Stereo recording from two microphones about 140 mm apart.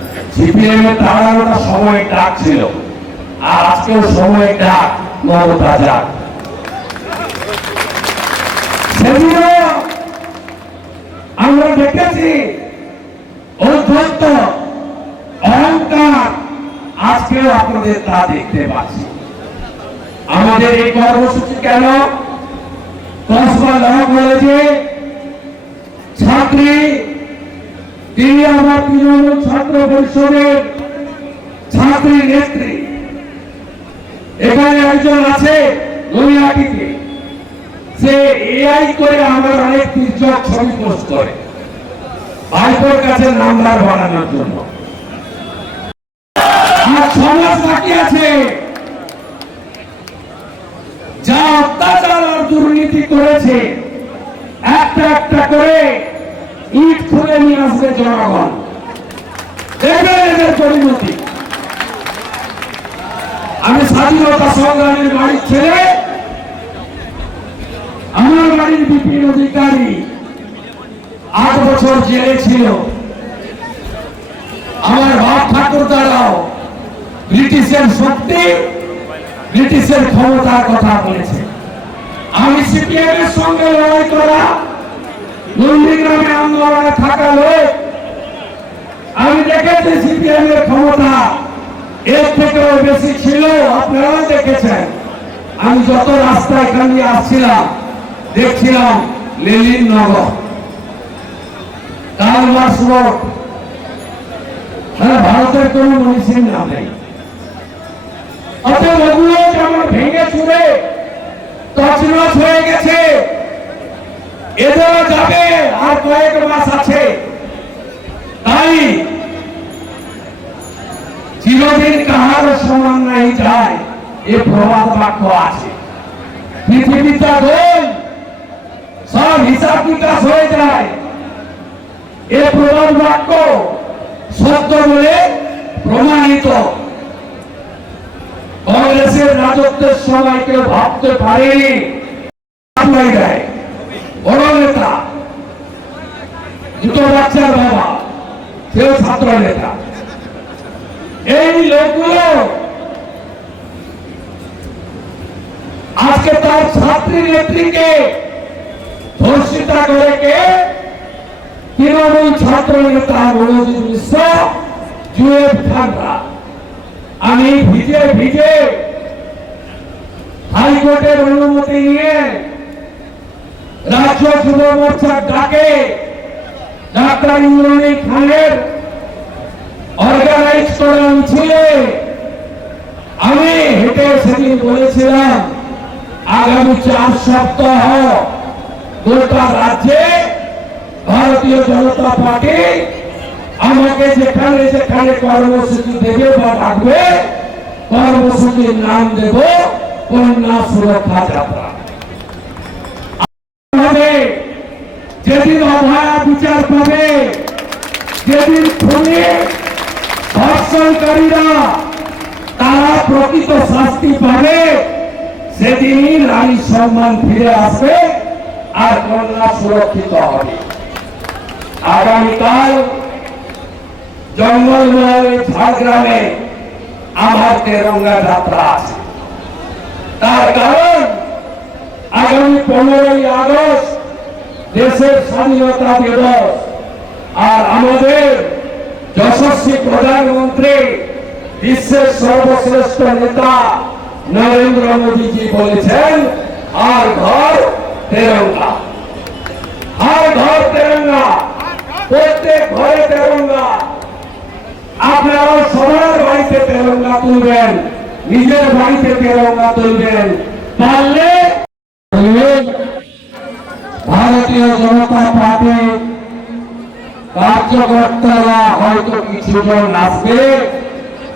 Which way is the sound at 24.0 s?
Centre (ahead or behind).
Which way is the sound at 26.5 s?
Centre (ahead or behind).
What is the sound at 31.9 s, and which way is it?
A man's voice, centre (ahead or behind).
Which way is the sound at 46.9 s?
5° left (ahead or behind).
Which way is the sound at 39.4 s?
Centre (ahead or behind).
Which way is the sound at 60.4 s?
5° left (ahead or behind).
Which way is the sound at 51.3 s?
25° right (ahead or behind).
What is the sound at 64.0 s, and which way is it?
A man's voice, centre (ahead or behind).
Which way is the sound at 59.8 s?
20° right (ahead or behind).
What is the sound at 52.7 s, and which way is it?
Music, centre (ahead or behind).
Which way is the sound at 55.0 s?
Centre (ahead or behind).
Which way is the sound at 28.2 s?
Centre (ahead or behind).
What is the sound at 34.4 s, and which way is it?
A man's voice, 5° left (ahead or behind).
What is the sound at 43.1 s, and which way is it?
A man's voice, centre (ahead or behind).